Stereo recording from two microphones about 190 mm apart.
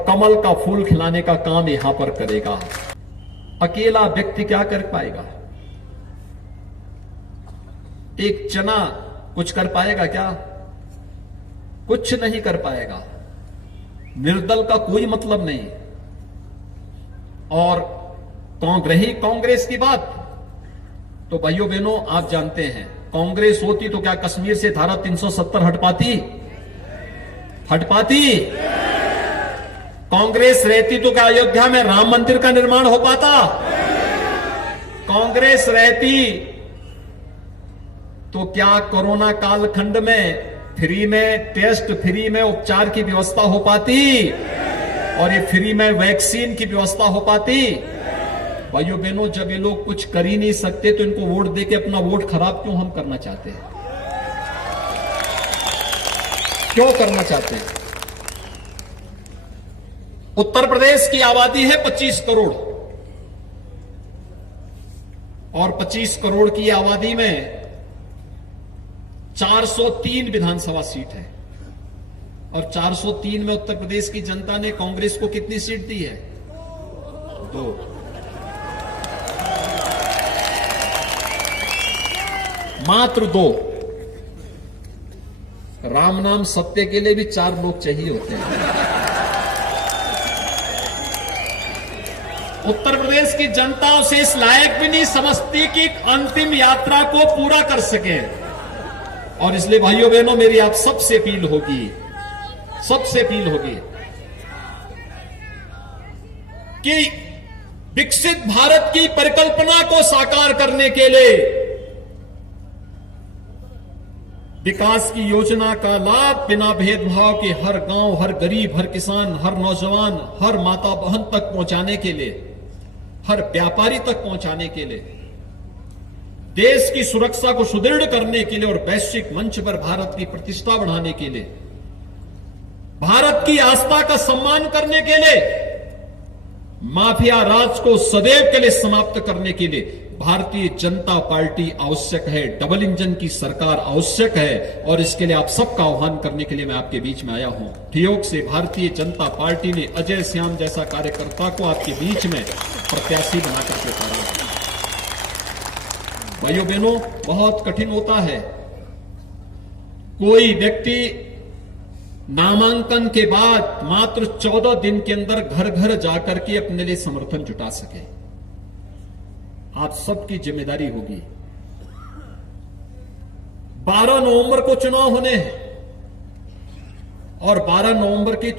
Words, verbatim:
कमल का फूल खिलाने का काम यहां पर करेगा। अकेला व्यक्ति क्या कर पाएगा? एक चना कुछ कर पाएगा क्या? कुछ नहीं कर पाएगा। निर्दल का कोई मतलब नहीं। और रही कांग्रेस की बात, तो भाइयों बहनों आप जानते हैं, कांग्रेस होती तो क्या कश्मीर से धारा तीन सौ सत्तर हट पाती? हट पाती? कांग्रेस रहती तो क्या अयोध्या में राम मंदिर का निर्माण हो पाता? कांग्रेस रहती तो क्या कोरोना कालखंड में फ्री में टेस्ट, फ्री में उपचार की व्यवस्था हो पाती? और ये फ्री में वैक्सीन की व्यवस्था हो पाती? भाइयों बहनों, जब ये लोग कुछ कर ही नहीं सकते तो इनको वोट देके अपना वोट खराब क्यों हम करना चाहते हैं? क्यों करना चाहते हैं? उत्तर प्रदेश की आबादी है पच्चीस करोड़, और पच्चीस करोड़ की आबादी में चार सौ तीन विधानसभा सीट है, और चार सौ तीन में उत्तर प्रदेश की जनता ने कांग्रेस को कितनी सीट दी है? दो। मात्र दो। राम नाम सत्य के लिए भी चार लोग चाहिए होते हैं। उत्तर प्रदेश की जनता उसे इस लायक भी नहीं समझती कि अंतिम यात्रा को पूरा कर सके। और इसलिए भाइयों बहनों, मेरी आप सबसे अपील होगी, सबसे अपील होगी कि विकसित भारत की परिकल्पना को साकार करने के लिए विकास की योजना का लाभ बिना भेदभाव के हर गांव, हर गरीब, हर किसान, हर नौजवान, हर माता बहन तक पहुंचाने के लिए, हर व्यापारी तक पहुंचाने के लिए, देश की सुरक्षा को सुदृढ़ करने के लिए और वैश्विक मंच पर भारत की प्रतिष्ठा बढ़ाने के लिए, भारत की आस्था का सम्मान करने के लिए, माफिया राज को सदैव के लिए समाप्त करने के लिए भारतीय जनता पार्टी आवश्यक है। डबल इंजन की सरकार आवश्यक है, और इसके लिए आप सबका आह्वान करने के लिए मैं आपके बीच में आया हूं। ठियोग से भारतीय जनता पार्टी ने अजय श्याम जैसा कार्यकर्ता को आपके बीच में प्रत्याशी बनाकर के उतारा। भाइयों बहनों, बहुत कठिन होता है कोई व्यक्ति नामांकन के बाद मात्र चौदह दिन के अंदर घर घर जाकर के अपने लिए समर्थन जुटा सके। आप सबकी जिम्मेदारी होगी। बारह नवंबर को चुनाव होने हैं, और बारह नवंबर के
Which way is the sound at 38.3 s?
45° right (ahead or behind).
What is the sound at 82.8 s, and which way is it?
A man's voice, 35° left (ahead or behind).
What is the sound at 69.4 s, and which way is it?
A man's voice, 45° right (ahead or behind).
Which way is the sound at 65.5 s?
40° right (ahead or behind).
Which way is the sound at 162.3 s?
45° right (ahead or behind).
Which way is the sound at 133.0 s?
40° right (ahead or behind).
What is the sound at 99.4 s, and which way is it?
A man's voice, 40° right (ahead or behind).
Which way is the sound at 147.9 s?
35° right (ahead or behind).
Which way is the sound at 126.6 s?
40° right (ahead or behind).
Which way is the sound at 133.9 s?
40° right (ahead or behind).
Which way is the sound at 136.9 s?
35° right (ahead or behind).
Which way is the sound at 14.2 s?
40° right (ahead or behind).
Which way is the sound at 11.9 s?
35° right (ahead or behind).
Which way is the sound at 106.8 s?
45° right (ahead or behind).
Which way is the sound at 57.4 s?
Centre (ahead or behind).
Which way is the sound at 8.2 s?
40° right (ahead or behind).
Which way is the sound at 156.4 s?
45° right (ahead or behind).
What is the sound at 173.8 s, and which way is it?
A man's voice, 40° right (ahead or behind).